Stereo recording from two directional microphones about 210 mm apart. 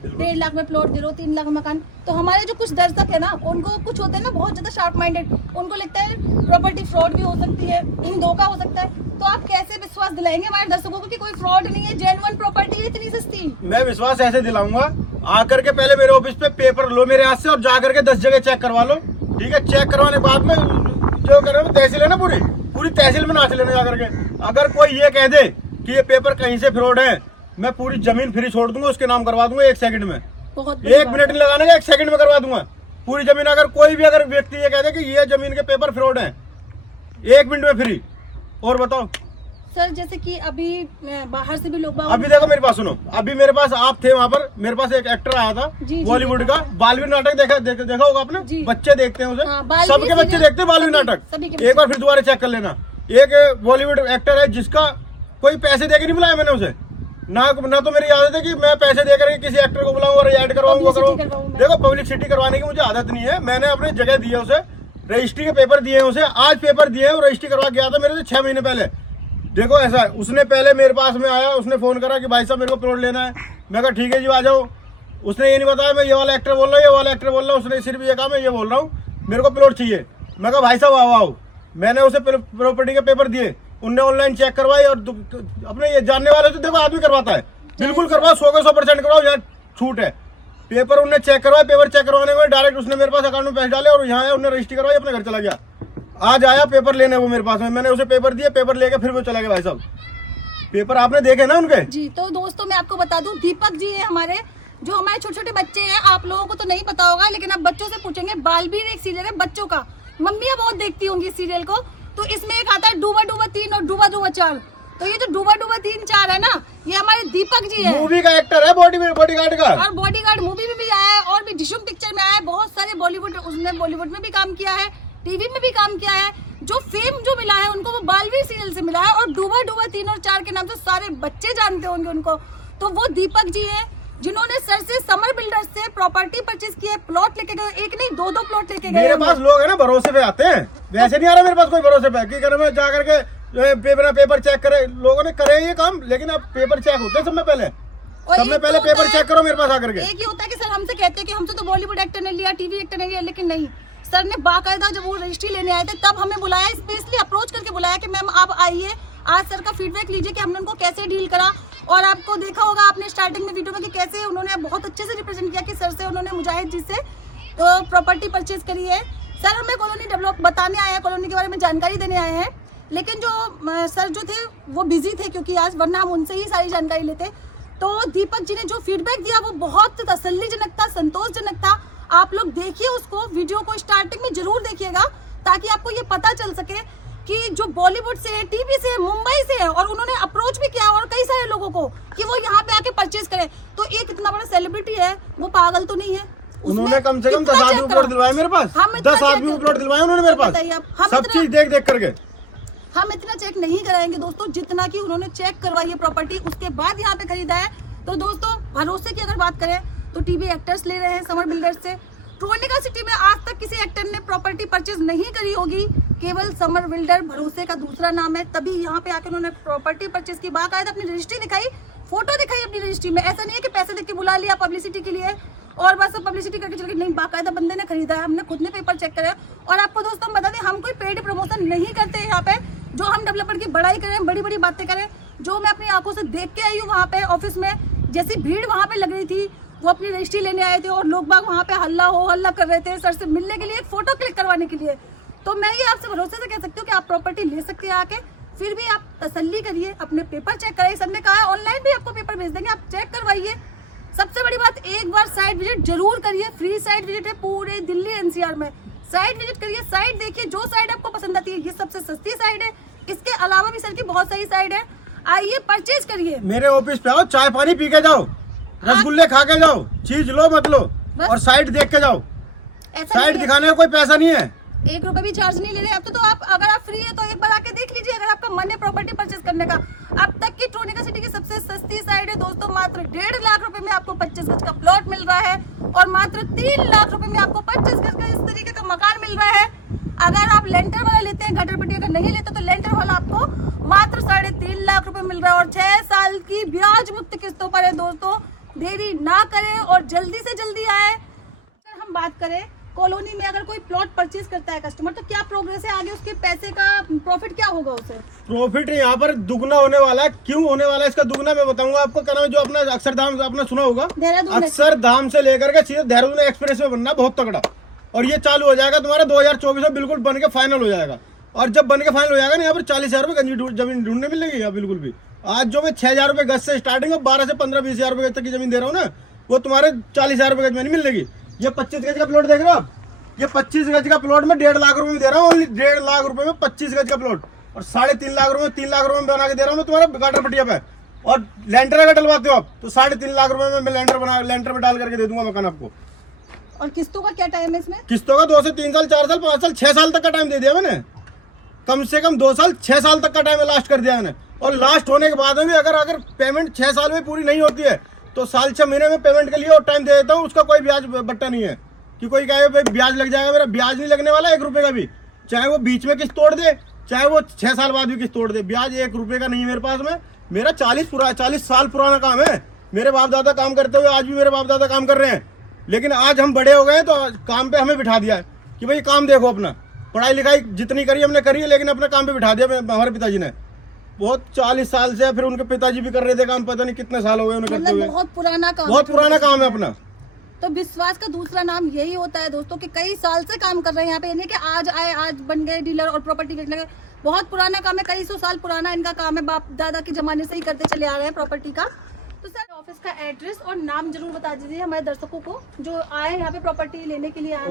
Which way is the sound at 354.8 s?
5° left (ahead or behind).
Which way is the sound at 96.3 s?
Centre (ahead or behind).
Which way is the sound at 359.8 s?
Centre (ahead or behind).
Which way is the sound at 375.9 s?
5° left (ahead or behind).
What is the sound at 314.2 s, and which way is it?
A woman's voice, 15° right (ahead or behind).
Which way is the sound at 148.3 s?
15° right (ahead or behind).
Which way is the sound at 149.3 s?
Centre (ahead or behind).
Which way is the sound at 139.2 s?
5° left (ahead or behind).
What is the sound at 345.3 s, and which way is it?
A man's voice, 10° left (ahead or behind).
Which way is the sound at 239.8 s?
10° right (ahead or behind).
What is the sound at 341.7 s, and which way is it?
A man's voice, 15° left (ahead or behind).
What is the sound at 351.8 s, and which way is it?
A man's voice, centre (ahead or behind).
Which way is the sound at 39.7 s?
15° right (ahead or behind).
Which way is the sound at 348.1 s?
5° left (ahead or behind).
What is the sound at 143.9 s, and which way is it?
A man's voice, centre (ahead or behind).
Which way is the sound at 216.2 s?
10° right (ahead or behind).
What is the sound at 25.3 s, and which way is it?
A man's voice, centre (ahead or behind).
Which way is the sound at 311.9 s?
Centre (ahead or behind).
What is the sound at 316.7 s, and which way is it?
A man's voice, centre (ahead or behind).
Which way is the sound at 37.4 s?
5° left (ahead or behind).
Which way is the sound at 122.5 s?
20° right (ahead or behind).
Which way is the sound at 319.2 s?
Centre (ahead or behind).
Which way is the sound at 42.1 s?
5° left (ahead or behind).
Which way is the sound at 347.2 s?
15° right (ahead or behind).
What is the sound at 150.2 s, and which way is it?
A woman's voice, 15° right (ahead or behind).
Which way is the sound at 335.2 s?
15° left (ahead or behind).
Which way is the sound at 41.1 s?
20° right (ahead or behind).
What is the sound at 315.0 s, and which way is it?
A man's voice, centre (ahead or behind).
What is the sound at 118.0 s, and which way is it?
A man's voice, 5° left (ahead or behind).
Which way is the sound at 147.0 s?
50° right (ahead or behind).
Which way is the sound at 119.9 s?
15° right (ahead or behind).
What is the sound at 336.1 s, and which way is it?
A man's voice, 15° left (ahead or behind).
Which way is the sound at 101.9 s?
20° right (ahead or behind).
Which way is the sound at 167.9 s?
20° right (ahead or behind).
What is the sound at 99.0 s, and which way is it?
A man's voice, 5° right (ahead or behind).